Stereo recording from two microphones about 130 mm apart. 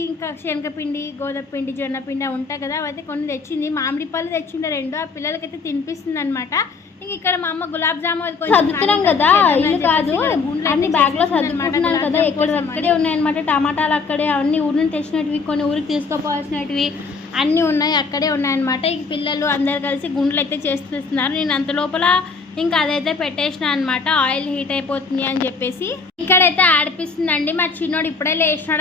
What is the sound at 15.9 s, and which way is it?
A woman's voice, 20° right (ahead or behind).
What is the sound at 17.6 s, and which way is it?
A child's voice, 20° left (ahead or behind).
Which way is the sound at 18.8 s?
45° left (ahead or behind).